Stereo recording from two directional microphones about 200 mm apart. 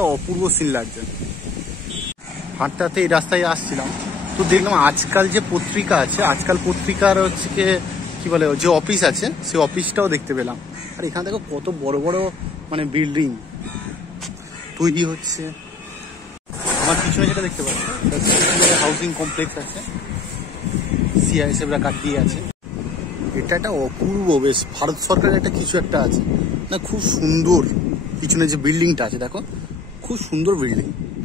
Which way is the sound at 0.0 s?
10° right (ahead or behind).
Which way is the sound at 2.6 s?
5° right (ahead or behind).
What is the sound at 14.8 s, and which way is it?
Speech, 20° right (ahead or behind).